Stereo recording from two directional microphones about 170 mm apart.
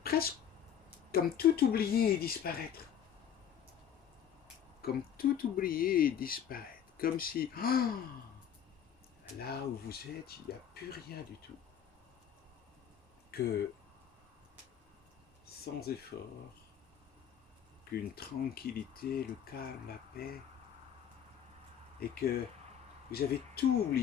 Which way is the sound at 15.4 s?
65° left (ahead or behind).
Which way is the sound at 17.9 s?
65° left (ahead or behind).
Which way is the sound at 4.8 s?
60° left (ahead or behind).